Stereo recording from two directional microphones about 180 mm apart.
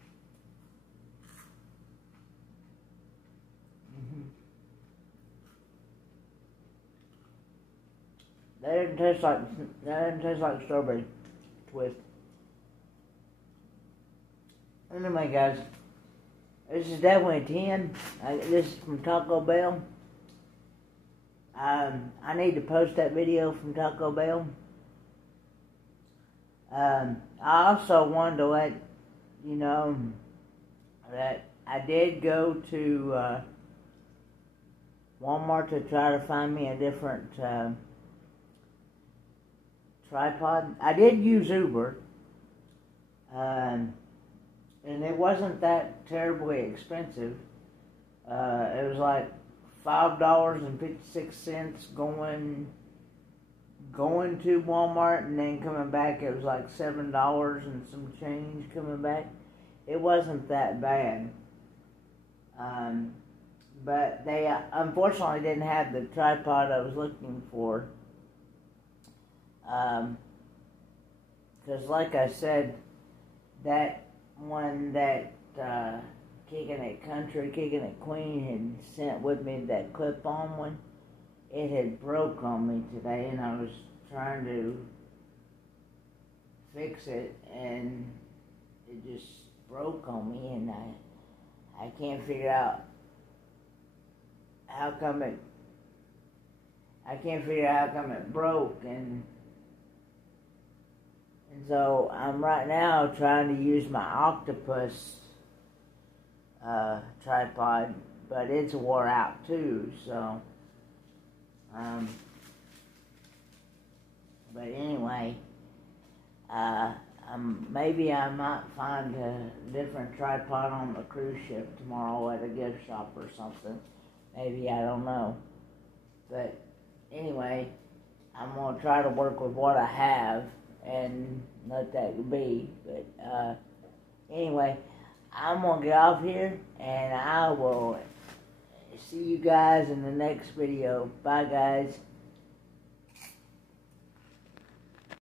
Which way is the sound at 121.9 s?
5° left (ahead or behind).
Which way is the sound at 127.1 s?
5° left (ahead or behind).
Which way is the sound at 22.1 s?
10° left (ahead or behind).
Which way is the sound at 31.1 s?
10° left (ahead or behind).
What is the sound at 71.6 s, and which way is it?
Speech, 15° left (ahead or behind).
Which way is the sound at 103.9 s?
10° left (ahead or behind).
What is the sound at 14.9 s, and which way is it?
Speech, 10° left (ahead or behind).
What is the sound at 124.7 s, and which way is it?
Speech, 10° left (ahead or behind).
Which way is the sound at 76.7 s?
10° left (ahead or behind).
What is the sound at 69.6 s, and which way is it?
Speech, 15° left (ahead or behind).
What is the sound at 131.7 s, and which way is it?
Speech, 15° left (ahead or behind).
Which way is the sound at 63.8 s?
10° left (ahead or behind).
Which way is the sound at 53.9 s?
10° left (ahead or behind).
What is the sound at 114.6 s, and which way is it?
Speech, 10° left (ahead or behind).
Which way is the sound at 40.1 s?
10° left (ahead or behind).